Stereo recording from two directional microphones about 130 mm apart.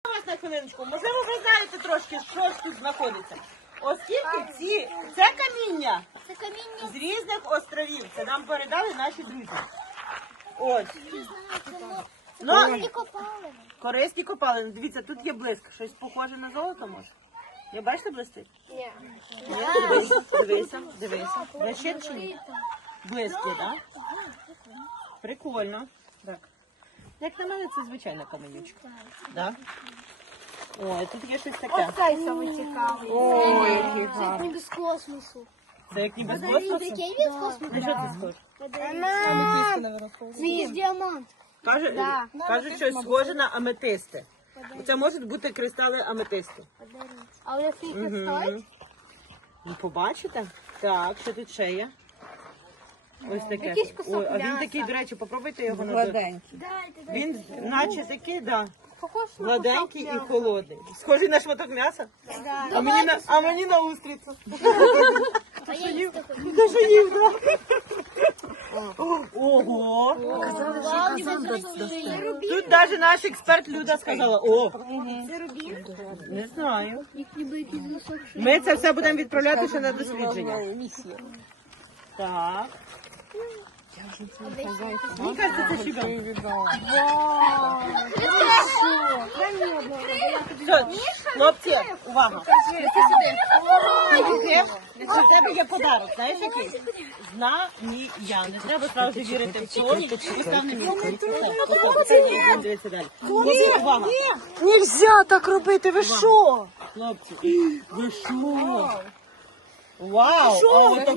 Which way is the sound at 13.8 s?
20° right (ahead or behind).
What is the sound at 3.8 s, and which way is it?
A woman's voice, 20° right (ahead or behind).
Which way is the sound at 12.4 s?
25° right (ahead or behind).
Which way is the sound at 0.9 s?
25° right (ahead or behind).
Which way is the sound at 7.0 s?
20° right (ahead or behind).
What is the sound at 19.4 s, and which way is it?
A woman's voice, 35° right (ahead or behind).